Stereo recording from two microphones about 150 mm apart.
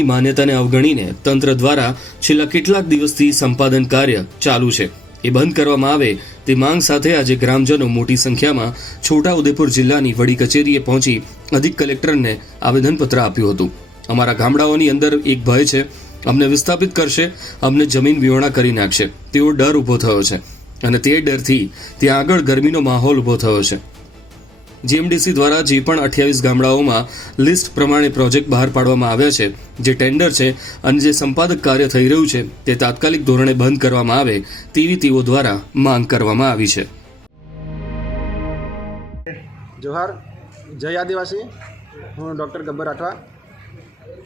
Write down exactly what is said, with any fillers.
માન્યતાને અવગણીને તંત્ર દ્વારા છેલ્લા કેટલાક દિવસથી સંપાદન કાર્ય ચાલુ છે. એ બંધ કરવામાં આવે તે માંગ સાથે આજે ગ્રામજનો મોટી સંખ્યામાં છોટાઉદેપુર જિલ્લાની વડી કચેરીએ પહોંચી અધિક કલેક્ટરને આવેદનપત્ર આપ્યું હતું. અમારા ગામડાઓની અંદર એક ભય છે, અમને વિસ્થાપિત કરશે, અમને જમીન વિહોણા કરી નાખશે તેવો ડર ઊભો થયો છે અને તે ડરથી ત્યાં આગળ ગરમીનો માહોલ ઊભો થયો છે. જીએમડીસી દ્વારા જે પણ અઠ્યાવીસ ગામડાઓમાં લિસ્ટ પ્રમાણે પ્રોજેક્ટ બહાર પાડવામાં આવ્યા છે, જે ટેન્ડર છે અને જે સંપાદક કાર્ય થઈ રહ્યું છે તે તાત્કાલિક ધોરણે બંધ કરવામાં આવે તેવી તેઓ દ્વારા માંગ કરવામાં આવી છે. જોહાર, જય આદિવાસી. હું ડૉક્ટર ગબ્બર રાઠવા.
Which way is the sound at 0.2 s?
10° left (ahead or behind).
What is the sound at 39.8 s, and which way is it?
Speech, centre (ahead or behind).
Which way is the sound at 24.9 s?
20° left (ahead or behind).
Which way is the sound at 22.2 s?
20° left (ahead or behind).